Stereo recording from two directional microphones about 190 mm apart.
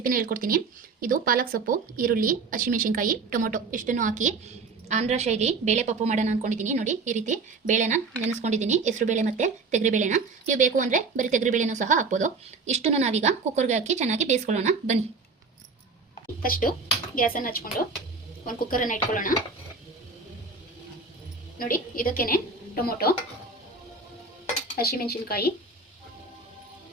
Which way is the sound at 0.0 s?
50° right (ahead or behind).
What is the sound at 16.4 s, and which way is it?
A woman's voice, 50° left (ahead or behind).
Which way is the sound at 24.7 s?
55° left (ahead or behind).